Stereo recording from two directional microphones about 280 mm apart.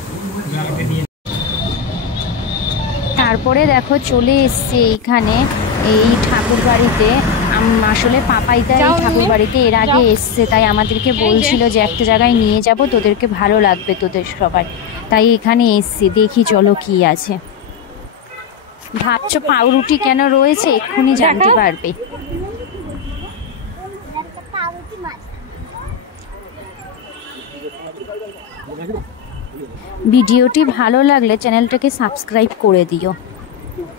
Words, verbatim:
তারপরে দেখো চলে এসছে এইখানে এই ঠাকুর বাড়িতে। আসলে পাপাইদা এই ঠাকুর বাড়িতে এর আগে এসছে, তাই আমাদেরকে বলছিল যে একটা জায়গায় নিয়ে যাব, তোদেরকে ভালো লাগবে তোদের সবাই, তাই এখানে এসছি। দেখি চলো কি আছে। ভাবছো পাউরুটি কেন রয়েছে, এক্ষুনি জানতে পারবে। ভিডিওটি ভালো লাগলে চ্যানেলটাকে সাবস্ক্রাইব করে দিও।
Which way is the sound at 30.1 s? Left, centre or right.
Left.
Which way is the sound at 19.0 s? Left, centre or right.
Left.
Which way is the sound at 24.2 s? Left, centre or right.
Centre.